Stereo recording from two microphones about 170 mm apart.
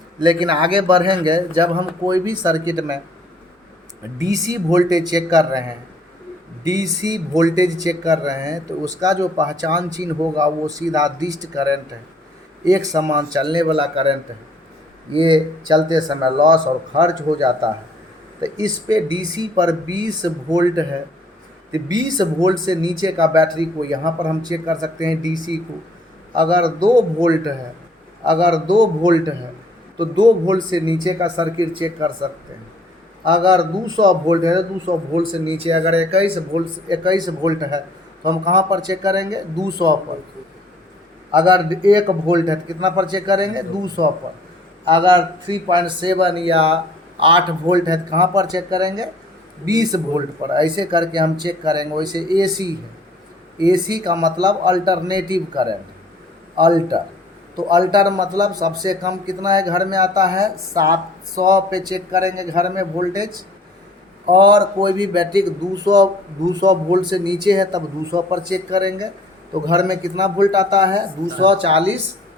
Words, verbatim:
लेकिन आगे बढ़ेंगे जब हम कोई भी सर्किट में डीसी वोल्टेज चेक कर रहे हैं डीसी वोल्टेज चेक कर रहे हैं तो उसका जो पहचान चिन्ह होगा वो सीधा दिष्ट करंट है, एक समान चलने वाला करंट है। ये चलते समय लॉस और खर्च हो जाता है। तो इस पे डीसी पर बीस वोल्ट है, तो बीस वोल्ट से नीचे का बैटरी को यहाँ पर हम चेक कर सकते हैं डीसी को। अगर दो वोल्ट है अगर दो वोल्ट है तो दो वोल्ट से नीचे का सर्किट चेक कर सकते हैं। अगर दो सौ वोल्ट है तो दो सौ वोल्ट से नीचे, अगर इक्कीस वोल्ट इक्कीस वोल्ट है तो हम कहाँ पर चेक करेंगे, दो सौ पर। अगर एक वोल्ट है तो कितना पर चेक करेंगे, दो सौ पर। अगर तीन पॉइंट सात या आठ वोल्ट है तो कहाँ पर चेक करेंगे, बीस वोल्ट पर। ऐसे करके हम चेक करेंगे। वैसे एसी है, एसी का मतलब अल्टरनेटिव करंट, अल्टर। तो अल्टर मतलब सबसे कम कितना है घर में आता है, सात सौ पे चेक करेंगे घर में वोल्टेज। और कोई भी बैटरी दो सौ दो सौ वोल्ट से नीचे है तब दो सौ पर चेक करेंगे तो घर में कितना वोल्ट आता है, दो सौ चालीस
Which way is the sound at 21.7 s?
25° right (ahead or behind).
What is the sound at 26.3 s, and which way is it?
A man's voice, 25° right (ahead or behind).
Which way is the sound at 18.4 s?
20° right (ahead or behind).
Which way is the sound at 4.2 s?
20° right (ahead or behind).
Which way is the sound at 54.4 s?
25° right (ahead or behind).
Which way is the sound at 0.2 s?
25° right (ahead or behind).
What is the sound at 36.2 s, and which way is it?
Speech, 35° right (ahead or behind).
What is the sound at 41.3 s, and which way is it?
Speech, 25° right (ahead or behind).